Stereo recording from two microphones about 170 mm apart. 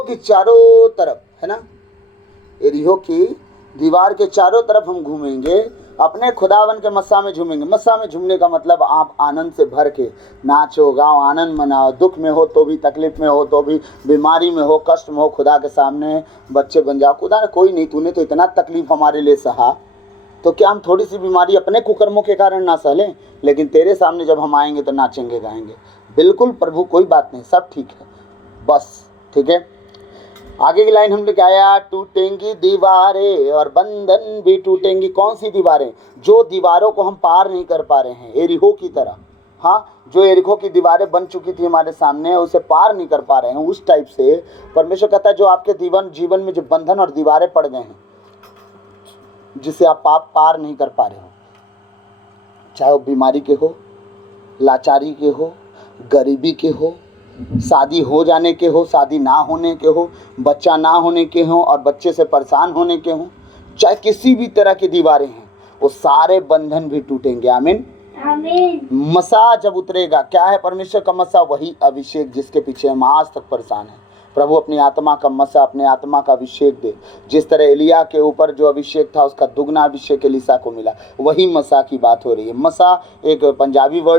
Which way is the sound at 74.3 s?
25° left (ahead or behind).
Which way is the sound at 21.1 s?
25° left (ahead or behind).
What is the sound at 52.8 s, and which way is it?
A man's voice, 25° left (ahead or behind).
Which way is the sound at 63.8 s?
20° left (ahead or behind).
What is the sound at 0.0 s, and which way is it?
Speech, 30° left (ahead or behind).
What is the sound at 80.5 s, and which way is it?
A child's voice, 25° left (ahead or behind).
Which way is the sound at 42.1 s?
25° left (ahead or behind).